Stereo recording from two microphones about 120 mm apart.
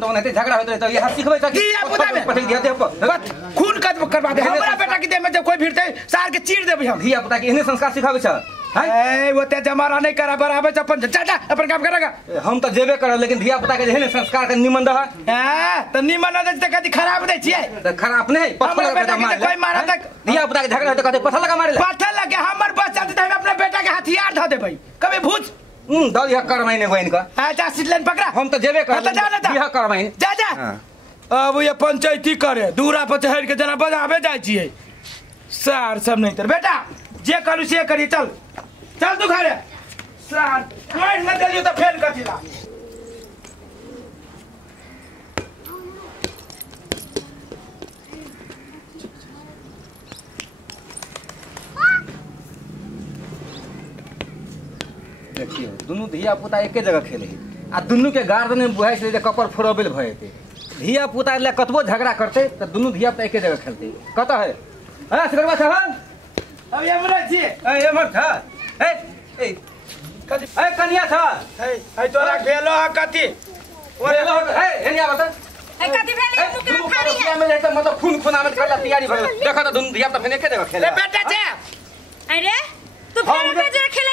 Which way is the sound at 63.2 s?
15° left (ahead or behind).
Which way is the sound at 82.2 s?
10° left (ahead or behind).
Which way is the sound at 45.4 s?
10° right (ahead or behind).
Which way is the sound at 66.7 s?
35° right (ahead or behind).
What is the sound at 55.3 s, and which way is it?
Speech, 10° left (ahead or behind).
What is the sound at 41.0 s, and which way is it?
Speech, 5° left (ahead or behind).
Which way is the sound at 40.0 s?
10° left (ahead or behind).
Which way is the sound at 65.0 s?
Centre (ahead or behind).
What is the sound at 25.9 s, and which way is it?
Speech, 5° right (ahead or behind).